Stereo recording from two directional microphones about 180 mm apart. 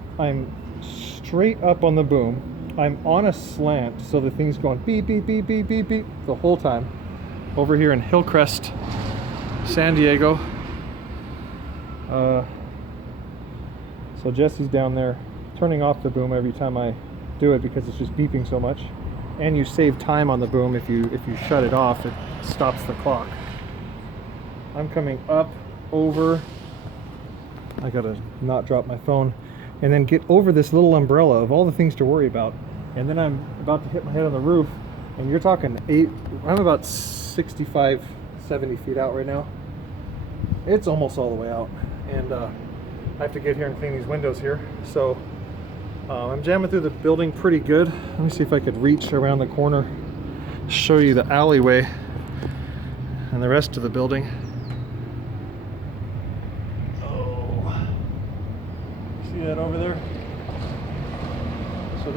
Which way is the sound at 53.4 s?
15° right (ahead or behind).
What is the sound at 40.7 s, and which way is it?
Speech, 25° right (ahead or behind).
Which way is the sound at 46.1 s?
Centre (ahead or behind).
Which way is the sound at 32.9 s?
30° right (ahead or behind).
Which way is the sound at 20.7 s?
20° right (ahead or behind).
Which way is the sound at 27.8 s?
25° right (ahead or behind).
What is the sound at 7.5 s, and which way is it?
Speech, 45° right (ahead or behind).